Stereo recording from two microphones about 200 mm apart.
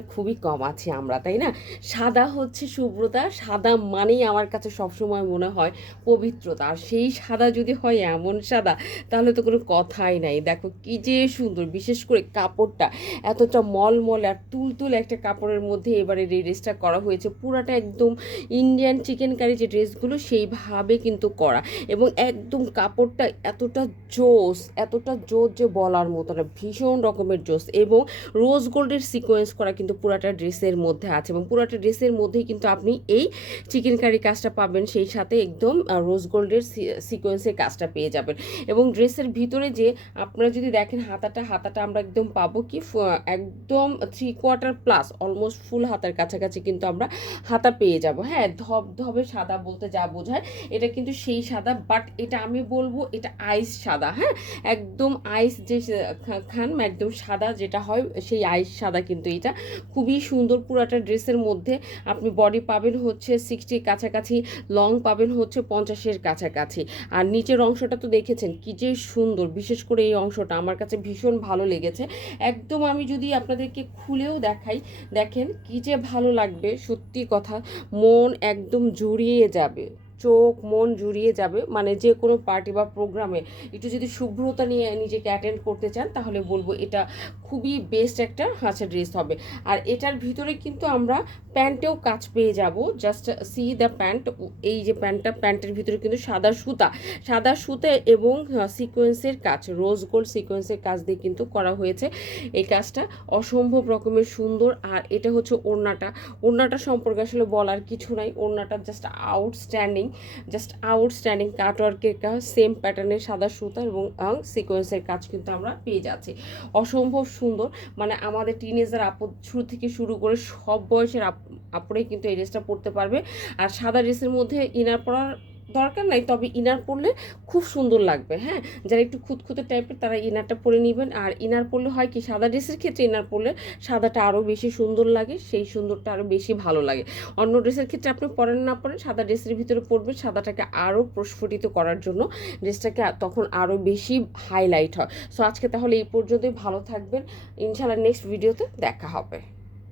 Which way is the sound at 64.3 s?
50° right (ahead or behind).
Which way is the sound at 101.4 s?
40° right (ahead or behind).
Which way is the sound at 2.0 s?
35° right (ahead or behind).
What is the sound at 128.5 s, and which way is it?
A woman's voice, 40° right (ahead or behind).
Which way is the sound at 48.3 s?
30° right (ahead or behind).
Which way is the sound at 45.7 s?
30° right (ahead or behind).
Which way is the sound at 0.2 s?
15° right (ahead or behind).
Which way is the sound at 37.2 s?
25° right (ahead or behind).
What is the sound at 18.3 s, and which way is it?
Speech, 30° right (ahead or behind).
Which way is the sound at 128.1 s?
35° right (ahead or behind).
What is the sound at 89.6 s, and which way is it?
A woman's voice, 15° right (ahead or behind).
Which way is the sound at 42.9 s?
40° right (ahead or behind).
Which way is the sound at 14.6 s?
40° right (ahead or behind).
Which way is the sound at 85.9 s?
35° right (ahead or behind).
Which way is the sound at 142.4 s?
15° right (ahead or behind).